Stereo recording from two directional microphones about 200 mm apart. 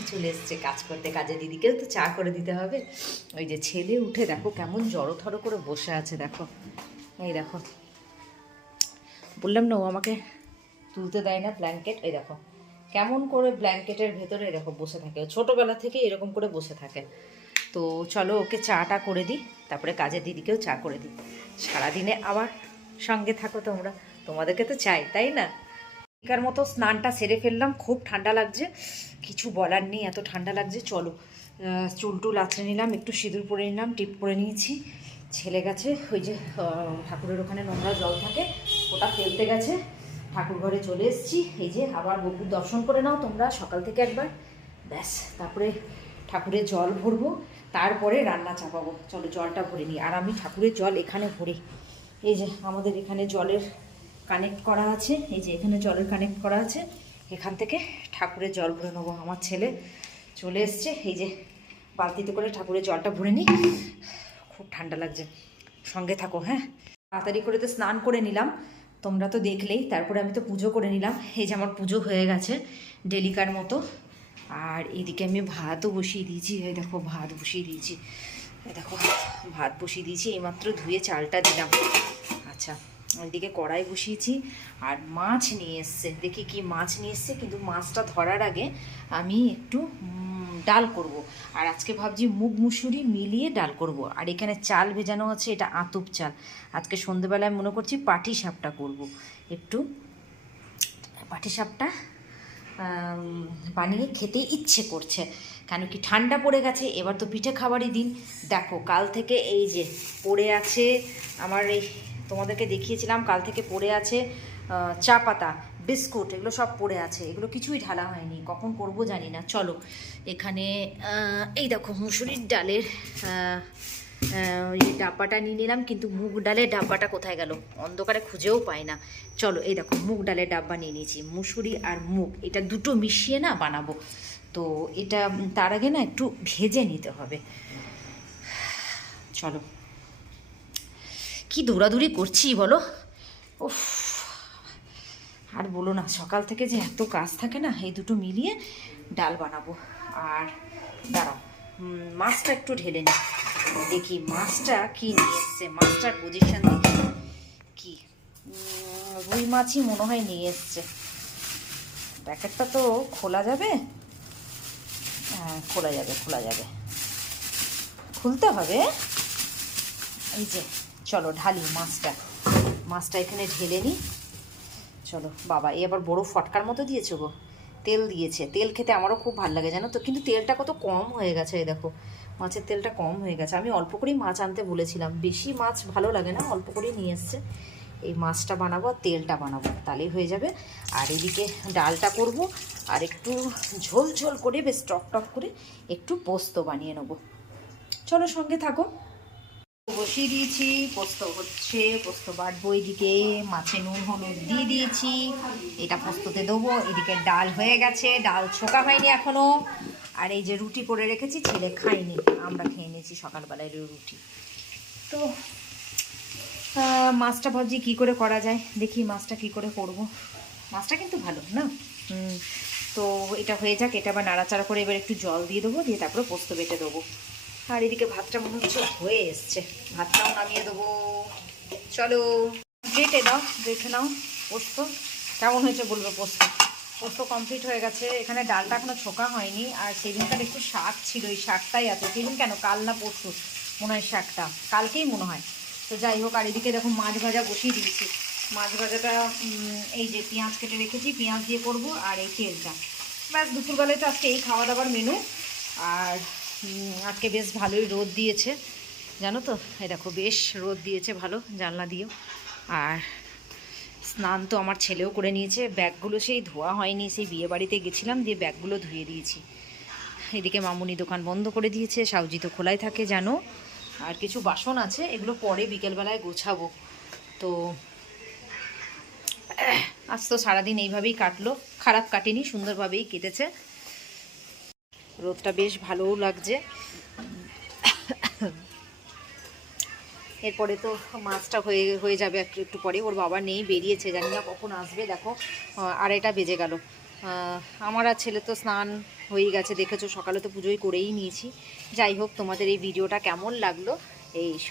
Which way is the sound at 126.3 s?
10° left (ahead or behind).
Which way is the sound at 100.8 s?
15° left (ahead or behind).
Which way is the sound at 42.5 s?
20° left (ahead or behind).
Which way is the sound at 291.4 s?
Centre (ahead or behind).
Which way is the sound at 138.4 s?
5° left (ahead or behind).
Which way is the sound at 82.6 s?
5° left (ahead or behind).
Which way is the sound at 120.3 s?
Centre (ahead or behind).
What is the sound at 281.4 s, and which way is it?
Speech, centre (ahead or behind).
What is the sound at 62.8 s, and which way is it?
A woman's voice, 5° right (ahead or behind).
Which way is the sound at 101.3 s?
20° left (ahead or behind).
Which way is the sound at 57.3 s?
Centre (ahead or behind).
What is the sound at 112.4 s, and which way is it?
A woman's voice, 5° left (ahead or behind).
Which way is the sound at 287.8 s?
Centre (ahead or behind).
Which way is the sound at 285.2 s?
Centre (ahead or behind).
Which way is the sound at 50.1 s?
10° right (ahead or behind).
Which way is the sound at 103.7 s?
20° left (ahead or behind).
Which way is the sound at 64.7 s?
5° right (ahead or behind).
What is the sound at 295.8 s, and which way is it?
Speech, centre (ahead or behind).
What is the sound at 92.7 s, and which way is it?
A woman's voice, 15° left (ahead or behind).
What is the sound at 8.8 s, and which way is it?
Music, centre (ahead or behind).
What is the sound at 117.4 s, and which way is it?
Speech, 20° left (ahead or behind).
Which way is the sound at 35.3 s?
Centre (ahead or behind).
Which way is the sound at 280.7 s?
Centre (ahead or behind).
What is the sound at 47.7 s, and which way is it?
A woman's voice, 5° right (ahead or behind).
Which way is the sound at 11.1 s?
20° right (ahead or behind).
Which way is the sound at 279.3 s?
5° left (ahead or behind).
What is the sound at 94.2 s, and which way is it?
A woman's voice, 5° left (ahead or behind).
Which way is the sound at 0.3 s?
Centre (ahead or behind).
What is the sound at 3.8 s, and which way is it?
Speech, 15° right (ahead or behind).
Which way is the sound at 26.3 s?
10° right (ahead or behind).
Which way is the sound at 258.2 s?
5° left (ahead or behind).